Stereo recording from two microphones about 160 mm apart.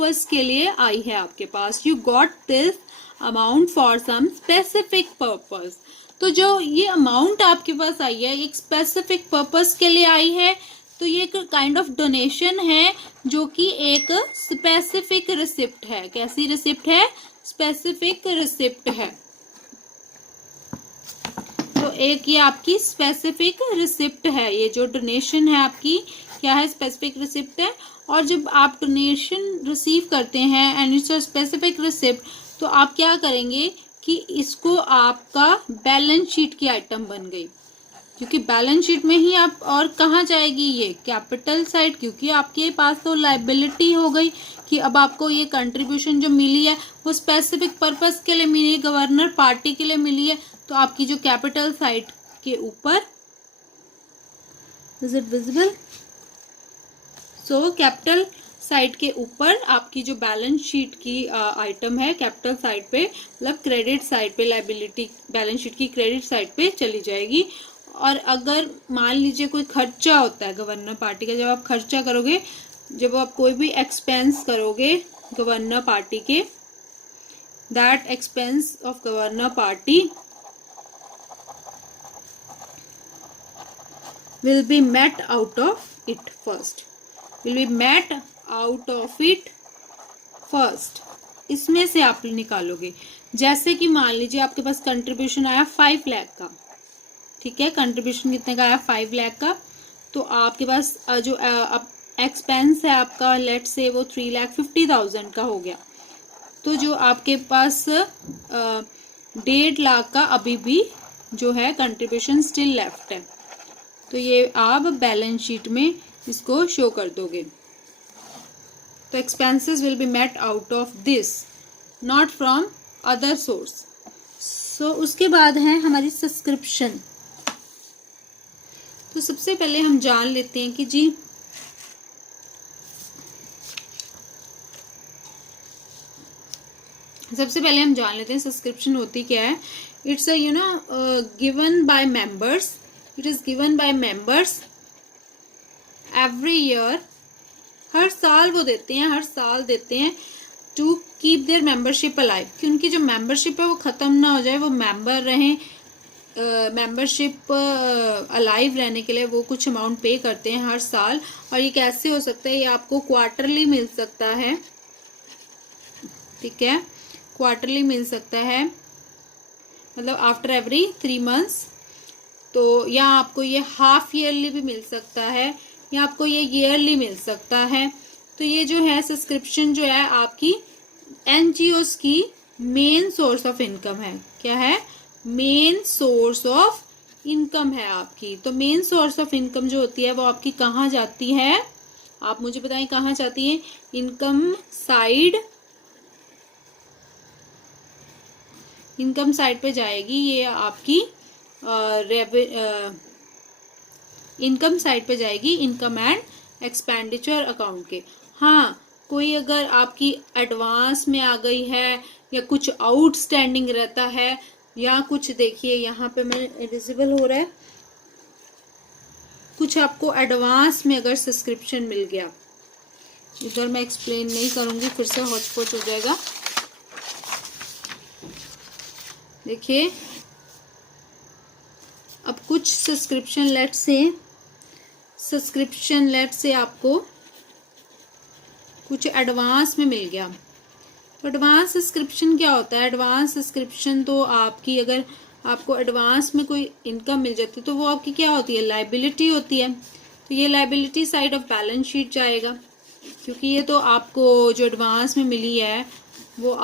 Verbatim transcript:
के लिए आई है आपके पास. You got this amount for some specific purpose. तो जो ये अमाउंट आपके पास आई है एक स्पेसिफिक पर्पस के लिए आई है. तो ये एक काइंड ऑफ डोनेशन है जो कि एक स्पेसिफिक रिसिप्ट है. कैसी रिसिप्ट है? स्पेसिफिक रिसिप्ट है. तो एक ये आपकी स्पेसिफिक रिसिप्ट है. ये जो डोनेशन है आपकी क्या है? स्पेसिफिक रिसिप्ट है. और जब आप डोनेशन रिसीव करते हैं and it's a specific receipt, तो आप क्या करेंगे कि इसको आपका बैलेंस शीट की आइटम बन गई, क्योंकि बैलेंस शीट में ही आप, और कहाँ जाएगी ये? कैपिटल साइड, क्योंकि आपके पास तो लायबिलिटी हो गई कि अब आपको ये कंट्रीब्यूशन जो मिली है वो स्पेसिफिक पर्पस के लिए मिली है, गवर्नर पार्टी के लिए मिली है. तो आपकी जो कैपिटल साइड के ऊपर, is it visible? So capital side के ऊपर आपकी जो बैलेंस शीट की आइटम है कैपिटल साइड पे, मतलब क्रेडिट साइड पे, लायबिलिटी बैलेंस शीट की क्रेडिट साइड पे चली जाएगी. और अगर मान लीजिए कोई खर्चा होता है गवर्नर पार्टी का, जब आप खर्चा करोगे, जब आप कोई भी एक्सपेंस करोगे गवर्नर पार्टी के, that expense of governor party will be met out of it first will be met out of it first इसमें से आप निकालोगे. जैसे कि मान लीजिए आपके पास कंट्रीब्यूशन आया फाइव लाख का, ठीक है, कंट्रीब्यूशन कितने का आया? फाइव लाख का. तो आपके पास जो एक्सपेंस है आपका, लेट से वो थ्री लाख फिफ्टी थाउजेंड का हो गया. तो जो आपके पास डेढ़ लाख का अभी भी जो है कंट्रीब्यूशन स्टिल लेफ्ट है. तो ये आप बैलेंस शीट में इसको शो कर दोगे. तो expenses will be met out of this, not from other source. सो उसके बाद है हमारी सब्सक्रिप्शन. तो सबसे पहले हम जान लेते हैं कि जी सबसे पहले हम जान लेते हैं सब्सक्रिप्शन होती क्या है. It's a you know given by members it is given by members every year. हर साल वो देते हैं, हर साल देते हैं to keep their membership alive, कि उनकी जो मेंबरशिप है वो ख़त्म ना हो जाए, वो मेंबर रहें. मेंबरशिप अलाइव रहने के लिए वो कुछ अमाउंट पे करते हैं हर साल. और ये कैसे हो सकता है? ये आपको क्वार्टरली मिल सकता है, ठीक है, क्वार्टरली मिल सकता है, मतलब आफ्टर एवरी थ्री मंथ्स. तो या आपको ये हाफ ईयरली भी मिल सकता है, या आपको ये ईयरली मिल सकता है. तो ये जो है सब्सक्रिप्शन जो है आपकी एनजीओस की मेन सोर्स ऑफ इनकम है. क्या है? मेन सोर्स ऑफ इनकम है आपकी. तो मेन सोर्स ऑफ इनकम जो होती है वो आपकी कहाँ जाती है? आप मुझे बताएं कहाँ जाती है? इनकम साइड, इनकम साइड पे जाएगी. ये आपकी इनकम साइड पे जाएगी, इनकम एंड एक्सपेंडिचर अकाउंट के. हाँ, कोई अगर आपकी एडवांस में आ गई है या कुछ आउटस्टैंडिंग रहता है, या कुछ देखिए यहाँ पे मैं विजिबल हो रहा है, कुछ आपको एडवांस में अगर सब्सक्रिप्शन मिल गया, इधर मैं एक्सप्लेन नहीं करूंगी, फिर से हॉचपॉच हो जाएगा. देखिए अब कुछ सब्सक्रिप्शन लेट से सब्सक्रिप्शन लेट से आपको कुछ एडवांस में मिल गया. तो एडवांस सब्सक्रिप्शन क्या होता है? एडवांस सब्सक्रिप्शन तो आपकी, अगर आपको एडवांस में कोई इनकम मिल जाती है तो वो आपकी क्या होती है? लायबिलिटी होती है. तो ये liability side of balance sheet जाएगा, क्योंकि ये तो आपको जो एडवांस में मिली है वो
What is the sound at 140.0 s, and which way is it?
Speech, 55° left (ahead or behind).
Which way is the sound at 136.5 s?
40° left (ahead or behind).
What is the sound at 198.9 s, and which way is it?
A woman's voice, 45° left (ahead or behind).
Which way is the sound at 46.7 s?
35° left (ahead or behind).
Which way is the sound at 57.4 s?
55° left (ahead or behind).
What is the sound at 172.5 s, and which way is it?
Speech, 50° left (ahead or behind).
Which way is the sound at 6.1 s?
30° left (ahead or behind).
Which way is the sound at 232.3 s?
50° left (ahead or behind).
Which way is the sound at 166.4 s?
55° left (ahead or behind).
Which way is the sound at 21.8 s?
40° left (ahead or behind).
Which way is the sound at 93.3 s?
40° left (ahead or behind).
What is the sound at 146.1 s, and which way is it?
Speech, 55° left (ahead or behind).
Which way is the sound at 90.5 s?
45° left (ahead or behind).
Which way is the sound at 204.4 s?
45° left (ahead or behind).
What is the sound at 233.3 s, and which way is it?
Speech, 50° left (ahead or behind).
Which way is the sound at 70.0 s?
40° left (ahead or behind).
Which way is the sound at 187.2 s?
50° left (ahead or behind).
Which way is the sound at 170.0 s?
45° left (ahead or behind).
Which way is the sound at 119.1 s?
45° left (ahead or behind).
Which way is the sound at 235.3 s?
55° left (ahead or behind).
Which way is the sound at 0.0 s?
45° left (ahead or behind).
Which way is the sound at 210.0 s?
45° left (ahead or behind).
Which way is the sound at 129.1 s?
50° left (ahead or behind).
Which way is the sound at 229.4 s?
50° left (ahead or behind).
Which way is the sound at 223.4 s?
35° left (ahead or behind).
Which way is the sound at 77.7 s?
45° left (ahead or behind).